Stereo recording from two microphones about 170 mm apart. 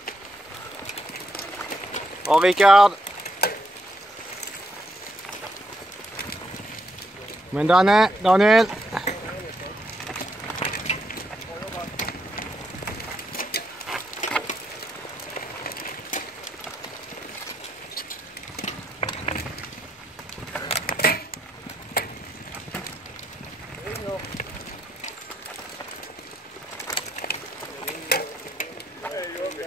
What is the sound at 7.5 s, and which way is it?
Speech, 5° right (ahead or behind).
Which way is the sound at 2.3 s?
5° right (ahead or behind).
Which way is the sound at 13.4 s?
55° left (ahead or behind).